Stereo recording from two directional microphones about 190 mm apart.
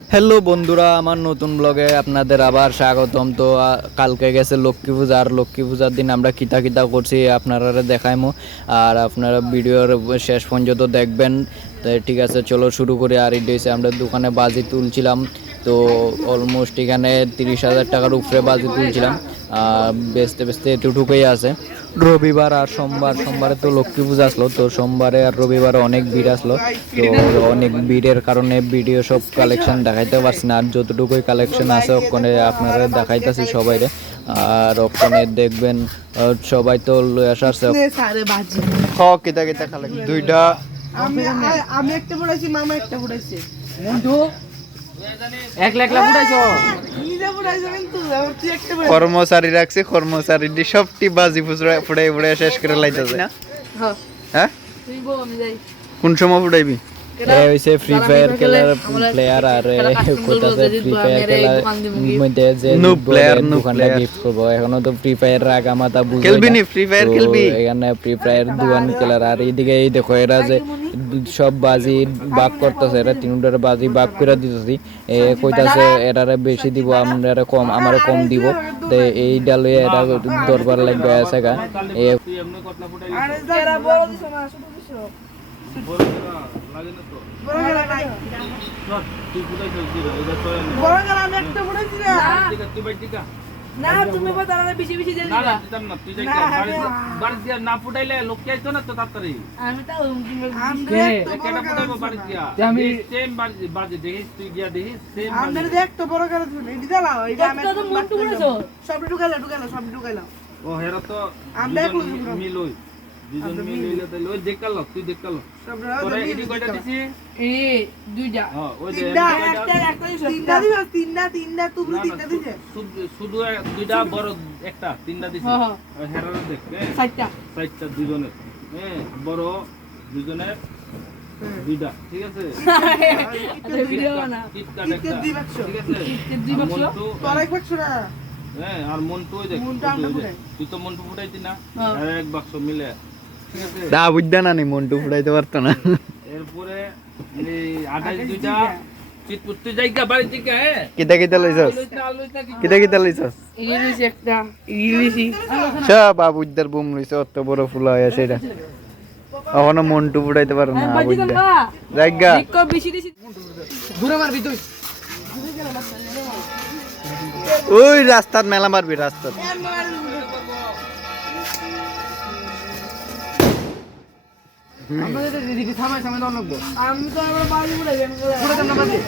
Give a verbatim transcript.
Hello বন্ধুরা, আমার নতুন ব্লগে আপনাদের আবার স্বাগতম। তো কালকে গেছে লক্ষ্মী পূজা, আর লক্ষ্মী পূজার দিন আমরা কিতা কিতা করছি আপনারা দেখাইমো, আর আপনারা ভিডিওর শেষ পর্যন্ত দেখবেন। তো ঠিক আছে, চলো শুরু করি। আর এটা হচ্ছে আমরা দোকানে বাজি তুলছিলাম, তো অলমোস্ট এখানে তিরিশ হাজার টাকার উপরে বাজি তুলছিলাম, বেচতে বেচতে এতটুকুই আছে। রবিবার আর সোমবার, সোমবারে তো লক্ষ্মী পূজা আসলো, তো সোমবারে আর রবিবারে অনেক ভিড় আসলো। তো অনেক ভিড়ের কারণে ভিডিও সব কালেকশন দেখাইতে পারছি না, আর যতটুকুই কালেকশন আছে ওখানে আপনারা দেখাইতেছি সবাইরে। আর ওখানে দেখবেন সবাই তো লয়ে আসছে কিতা কিতা কালেকশন। দুইটা আমি আমি একটা পড়াইছি, মামা একটা পড়াইছে, বন্ধু এক লাখ লাখ পড়াইছো, নিজে পড়াইছো কিন্তু তুই একটা পড়াইছো। কর্মচারী রাখছে, কর্মচারী দি সবটি বাজি ফুসরা ফুড়াই ফুড়াই শেষ করে লাইতাছে না। হ্যাঁ হ্যাঁ তুই বল, আমি যাই। কোন সময় ফুড়াইবি? এই হইছে ফ্রি ফায়ার খেলার প্লেয়ার, আর কোথাতে ফ্রি ফায়ার খেলার মধ্যে যে no player no player gift করব। এখনো তো ফ্রি ফায়ার রাগা মাথা বুঝি খেলবি নি, ফ্রি ফায়ার খেলবি এখানে ফ্রি ফায়ার দুয়ান খেলার। আর এইদিকে এই দেখো এরা যে সব বাজি ভাগ করতেছে, এরা তিনটার বাজি ভাগ করে দিতেছি। এ কইতাছে এরারে বেশি দিব, আমরারে কম, আমারে কম দিব। তো এই ডালে এরা দরবার লাগবে আছে গা। এ আরে যারা বড় দিছ না, শুধু দিছ বড় না লাগে না তো, বড় গলা নাই চল তুই কোথায় চলছিস? এটা তো বড় গলা আমি একটা পড়েছি না, ঠিক আছে তুই বাইটি কা না, তুমি বাতারে বেশি বেশি দেন না না দিতাম না। তুই যাই বাড়ি বাড়ি দিয়া না ফুটাইলে লোক চাইতো না তো তাড়াতাড়ি। আমি তো আমরা কেটা ফুটাইবো বাড়ি দিয়া, আমি সেম বাড়ি বাজে দেখিস, তুই গিয়া দেখিস সেম আমরা দেখ তো বড় করে দিই এটা লাও, এটা আমি তো মন টুকরেছো সব ঢুকাইলা ঢুকাইলা সব ঢুকাইলা। ও হেরা তো আমরা মিলই দুজন মিলইলে তাই ওই দেখাল, তুই দেখাল সব তোরা এডি কয়টা দিছি? এ দুইটা। হ্যাঁ ওই যে তিনটা একটা তিনটা দিছ, তিনটা তিনটা তুমি তিনটা দিছে, শুধু দুইটা বড় একটা তিনটা দিছি। হ্যাঁ হেরার দেখ চারটা চারটা দুজনের, হ্যাঁ বড় দুজনের দুইটা, ঠিক আছে। ভিডিও না কিটকা একটা, ঠিক আছে দুই বাক্স তোর এক বাক্স না। হ্যাঁ আর মন্টু ওই দেখ, তুই তো মন্টু ফুটাইতি না, আর এক বাক্স মিলে, ঠিক আছে। দা বুঝদা না নি মন্টু ফুটাইতে পারতো না। এরপরে এই আঠাশ দুইটা চিতপুত্তি জায়গা বাড়ি থেকে। হ্যাঁ কিটা কিটা লইছস? কিটা কিটা লইছস? ইলিশ একটা ইলিশি সব আবুদ্দার বুম লইছ, অত বড় ফুলা হয় সেটা এখনো মন্টু ফুটাইতে পারে না। আবুদ্দা জায়গা ঠিক বেশি বেশি ঘুরে মারবি তুই। ওই রাস্তার মেলা মারবি, রাস্তার আমাদের দিদি থামাই থামাই অনেক। আমি তো আবার বাড়ি উড়াই আমি পুরো কেন বাড়ি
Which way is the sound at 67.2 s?
5° left (ahead or behind).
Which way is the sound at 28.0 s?
45° right (ahead or behind).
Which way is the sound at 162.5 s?
25° left (ahead or behind).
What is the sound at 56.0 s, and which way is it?
Speech, 10° left (ahead or behind).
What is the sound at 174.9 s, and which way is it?
Speech, 15° left (ahead or behind).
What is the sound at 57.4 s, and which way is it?
Speech, 40° right (ahead or behind).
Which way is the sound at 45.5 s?
Centre (ahead or behind).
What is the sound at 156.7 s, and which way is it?
Speech, centre (ahead or behind).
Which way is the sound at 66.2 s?
5° left (ahead or behind).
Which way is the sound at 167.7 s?
10° left (ahead or behind).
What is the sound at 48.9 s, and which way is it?
Speech, 5° left (ahead or behind).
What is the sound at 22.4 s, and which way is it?
Speech, 50° right (ahead or behind).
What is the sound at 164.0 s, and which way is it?
Speech, centre (ahead or behind).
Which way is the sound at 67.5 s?
30° right (ahead or behind).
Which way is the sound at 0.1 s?
40° right (ahead or behind).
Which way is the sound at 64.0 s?
30° right (ahead or behind).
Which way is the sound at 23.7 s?
45° right (ahead or behind).